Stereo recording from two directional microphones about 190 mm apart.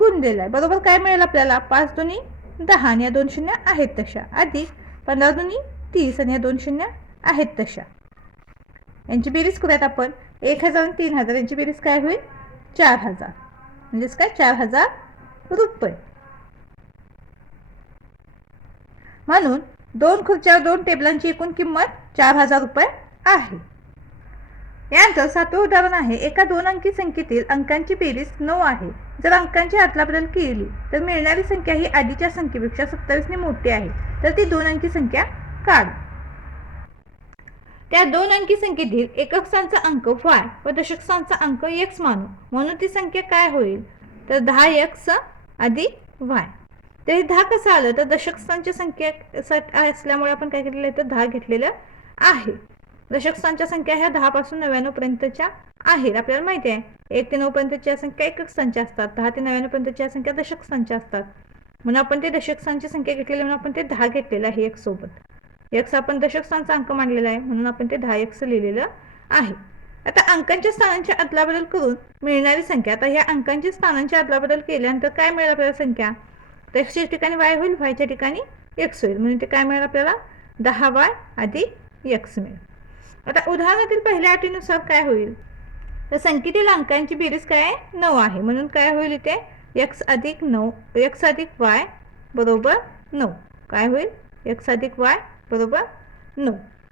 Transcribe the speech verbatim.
गुणलेला आहे. बरोबर काय मिळेल आपल्याला? पाच दोन्ही दहा आणि या दोन शून्य आहेत तशा, अधिक पंधरा दोन्ही तीस आणि या दोन शून्य आहेत तशा. यांची बेरीज करूयात आपण. एक हजार आणि तीन हजार यांची बेरीज काय होईल? चार हजार. म्हणजेच काय? चार हजार रुपये. म्हणून दोन खुर्च्या दोन टेबलांची एकूण किंमत चार हजार रुपये आहे. यानंतर सातवं उदाहरण आहे. एका दोन अंकी संख्येतील अंकांची बेरीज नऊ आहे. जर अंकांची अदलाबदल केली तर मिळणारी संख्या ही आधीच्या संख्येपेक्षा सत्तावीस ने मोठी आहे, तर ती दोन अंकी संख्या काढ. त्या दोन अंकी संख्येतील एकक स्थानचा अंक वाय व दशक स्थानचा अंक एक्स मानू. म्हणून ती संख्या काय होईल? तर दहा एक्स अधिक वाय. तरी दहा कसं आलं? तर दशक स्थानच्या संख्या असल्यामुळे आपण काय केलेलं आहे? तर दहा घेतलेलं आहे. दशक स्थानच्या संख्या ह्या दहा पासून नव्याण्णव पर्यंतच्या आहेत. आपल्याला माहिती आहे एक ते नऊ पर्यंतच्या संख्या एकक स्थानच्या असतात, दहा ते नव्याण्णव पर्यंतच्या संख्या दशक स्थानच्या असतात. म्हणून आपण ते दशक स्थानची संख्या घेतलेली म्हणून आपण ते दहा घेतलेलं आहे एक सोबत. एक्स आपण दशक स्थानचा अंक मांडलेला आहे म्हणून आपण ते दहा एक्स लिहिलेलं आहे. आता अंकांच्या स्थानांची अदलाबदल करून मिळणारी संख्या. आता ह्या अंकांच्या स्थानांची अदलाबदल केल्यानंतर काय मिळेल आपल्याला संख्या? तर एक्सच्या ठिकाणी वाय होईल, वायच्या ठिकाणी एक्स होईल. म्हणून ते काय मिळेल आपल्याला? दहा वाय अधिक एक्स मिळेल. आता उदाहरणातील पहिल्या अटीनुसार काय होईल? तर संख्येतील अंकांची बेरीज काय आहे? नऊ आहे. म्हणून काय होईल इथे? एक्स अधिक नऊ एक्स अधिक वाय बरोबर नऊ. काय होईल? एक्स अधिक वाय बरोबर नऊ.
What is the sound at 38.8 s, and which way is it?
A woman's voice, 40° right (ahead or behind).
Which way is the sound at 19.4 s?
20° right (ahead or behind).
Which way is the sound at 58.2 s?
40° right (ahead or behind).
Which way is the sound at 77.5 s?
45° right (ahead or behind).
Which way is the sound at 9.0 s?
25° right (ahead or behind).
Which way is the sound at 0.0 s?
25° right (ahead or behind).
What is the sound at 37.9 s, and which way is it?
A woman's voice, 35° right (ahead or behind).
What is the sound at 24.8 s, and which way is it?
A woman's voice, 15° right (ahead or behind).